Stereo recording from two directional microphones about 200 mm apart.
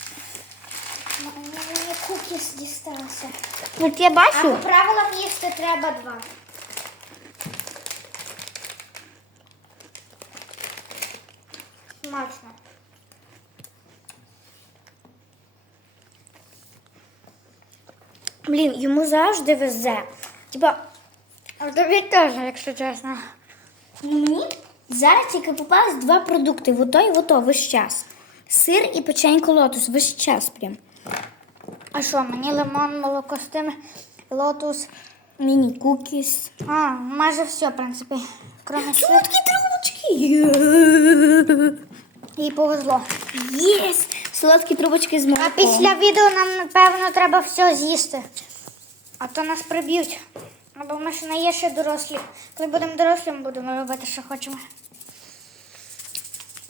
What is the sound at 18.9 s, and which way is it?
A woman's voice, 10° left (ahead or behind).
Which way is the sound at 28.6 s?
55° left (ahead or behind).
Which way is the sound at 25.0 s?
50° left (ahead or behind).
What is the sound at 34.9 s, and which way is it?
A woman's voice, 45° left (ahead or behind).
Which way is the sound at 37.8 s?
25° right (ahead or behind).